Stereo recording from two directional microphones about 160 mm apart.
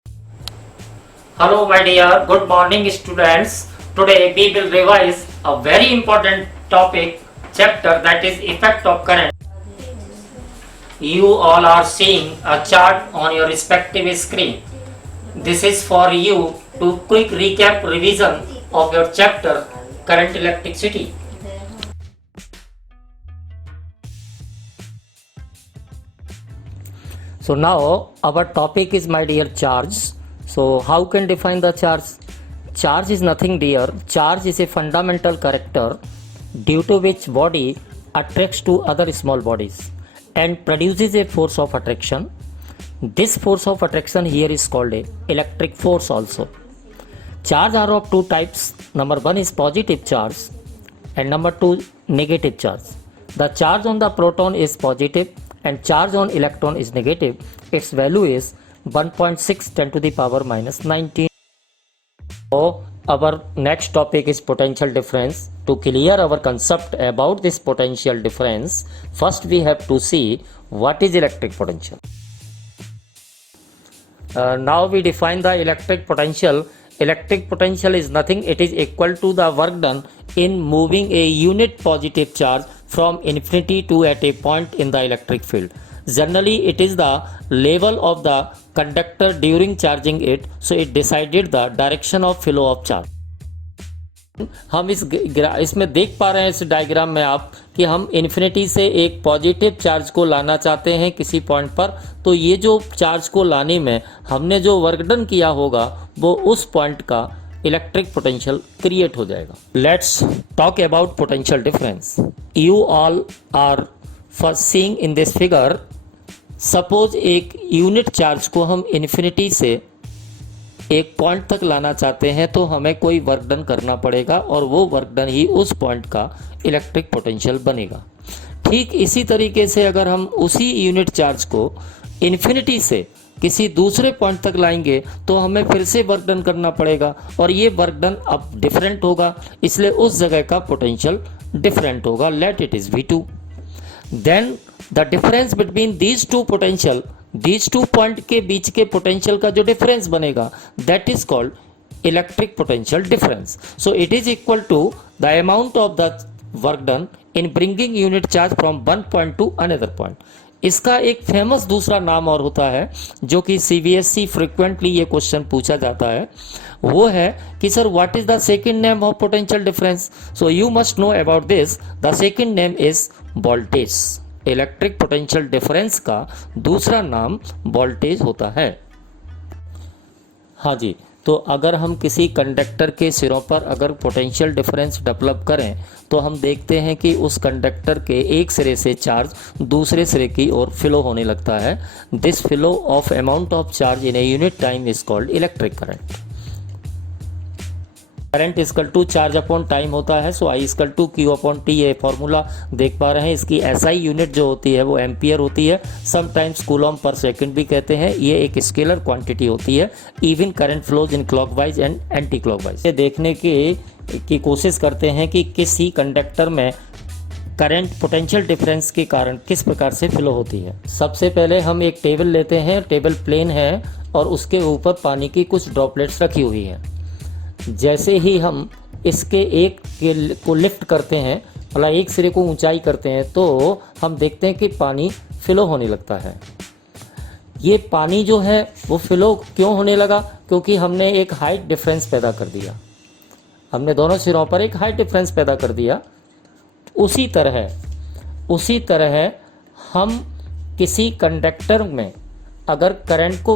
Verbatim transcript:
Hello my dear, good morning students. Today we will revise a very important topic chapter, that is effect of current. You all are seeing a chart on your respective screen. This is for you to quick recap revision of your chapter current electricity. So now our topic is, my dear, charge. So how can define the charge? Charge is nothing, dear. Charge is a fundamental character due to which body attracts to other small bodies and produces a force of attraction. This force of attraction here is called a electric force also. Charge are of two types. Number one is positive charge and number two negative charge. The charge on the proton is positive and charge on electron is negative. Its value is one point six ten to the power minus nineteen. So our next topic is potential difference. To clear our concept about this potential difference, first we have to see what is electric potential. Uh, now we define the electric potential. Electric potential is nothing, it is equal to the work done in moving a unit positive charge from infinity to at a point in the electric field. Generally it is the level of the conductor during charging it, so it decided the direction of flow of charge. हम इस इसमें देख पा रहे हैं इस diagram में आप कि हम इन्फिनिटी से एक पॉजिटिव चार्ज को लाना चाहते हैं किसी पॉइंट पर, तो ये जो चार्ज को लाने में हमने जो वर्क डन किया होगा वो उस पॉइंट का इलेक्ट्रिक पोटेंशियल क्रिएट हो जाएगा. Let's talk about potential difference. You all are first seeing in this figure. Suppose एक यूनिट चार्ज को हम इन्फिनिटी से एक पॉइंट तक लाना चाहते हैं तो हमें कोई वर्क डन करना पड़ेगा और वो वर्क डन ही उस पॉइंट का इलेक्ट्रिक पोटेंशियल बनेगा. ठीक इसी तरीके से अगर हम उसी यूनिट चार्ज को इन्फिनिटी से किसी दूसरे पॉइंट तक लाएंगे तो हमें फिर से वर्क डन करना पड़ेगा और ये वर्क डन अब डिफरेंट होगा, इसलिए उस जगह का पोटेंशियल डिफरेंट होगा. Let it is we to. Then the difference between these two potential, these two point के बीच के पोटेंशियल का जो डिफरेंस बनेगा that is called electric potential difference. So it is equal to the amount of the work done in bringing unit charge from one point two another point. इसका एक famous दूसरा नाम और होता है जो कि सीबीएसई फ्रिक्वेंटली ये क्वेश्चन पूछा जाता है, वो है कि sir what is the second name of potential difference. So you must know about this. The second name is voltage. Electric potential difference का दूसरा नाम वोल्टेज होता है. हाँ जी, तो अगर हम किसी कंडक्टर के सिरों पर अगर पोटेंशियल डिफरेंस डेवलप करें तो हम देखते हैं कि उस कंडक्टर के एक सिरे से चार्ज दूसरे सिरे की ओर फ्लो होने लगता है. This flow of amount of charge in a unit time is called electric current. Current equal to charge upon time होता है. सो I equal to Q upon T. ये फॉर्मूला देख पा रहे हैं. इसकी एसआई यूनिट जो होती है वो एम्पियर होती है. समटाइम्स कूलम पर सेकंड भी कहते हैं. ये एक स्केलर क्वांटिटी होती है. Even current flows in clockwise and anti clockwise. ये देखने की की कोशिश करते हैं कि किसी कंडक्टर में करंट पोटेंशियल डिफरेंस के कारण किस प्रकार से फ्लो होती है. सबसे पहले हम एक टेबल लेते हैं. टेबल प्लेन है और उसके ऊपर पानी की कुछ ड्रॉपलेट्स रखी हुई है. जैसे ही हम इसके एक के को लिफ्ट करते हैं, मतलब एक सिरे को ऊंचाई करते हैं, तो हम देखते हैं कि पानी फ्लो होने लगता है. ये पानी जो है वो फ्लो क्यों होने लगा? क्योंकि हमने एक हाइट डिफरेंस पैदा कर दिया. हमने दोनों सिरों पर एक हाइट डिफरेंस पैदा कर दिया. उसी तरह उसी तरह हम किसी कंडक्टर में अगर करंट को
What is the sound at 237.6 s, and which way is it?
Speech, 35° left (ahead or behind).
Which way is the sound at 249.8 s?
45° left (ahead or behind).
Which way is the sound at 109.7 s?
45° left (ahead or behind).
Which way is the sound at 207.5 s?
50° left (ahead or behind).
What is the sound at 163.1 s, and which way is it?
Speech, 60° left (ahead or behind).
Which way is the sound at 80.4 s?
55° left (ahead or behind).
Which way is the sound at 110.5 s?
55° left (ahead or behind).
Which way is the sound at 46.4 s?
35° left (ahead or behind).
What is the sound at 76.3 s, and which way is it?
Speech, 5° left (ahead or behind).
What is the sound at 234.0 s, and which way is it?
Speech, 40° left (ahead or behind).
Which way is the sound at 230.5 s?
40° left (ahead or behind).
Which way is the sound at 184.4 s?
60° left (ahead or behind).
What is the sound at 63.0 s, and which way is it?
Speech, 5° left (ahead or behind).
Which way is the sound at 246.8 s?
50° left (ahead or behind).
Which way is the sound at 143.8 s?
60° left (ahead or behind).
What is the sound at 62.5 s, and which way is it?
Speech, 15° right (ahead or behind).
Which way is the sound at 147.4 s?
65° left (ahead or behind).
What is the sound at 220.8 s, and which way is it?
Speech, 35° left (ahead or behind).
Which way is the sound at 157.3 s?
65° left (ahead or behind).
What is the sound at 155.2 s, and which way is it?
Speech, 65° left (ahead or behind).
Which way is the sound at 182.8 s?
65° left (ahead or behind).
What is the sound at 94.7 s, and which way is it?
Speech, 35° left (ahead or behind).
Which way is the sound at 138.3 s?
60° left (ahead or behind).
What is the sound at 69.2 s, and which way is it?
Speech, 25° left (ahead or behind).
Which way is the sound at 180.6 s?
40° left (ahead or behind).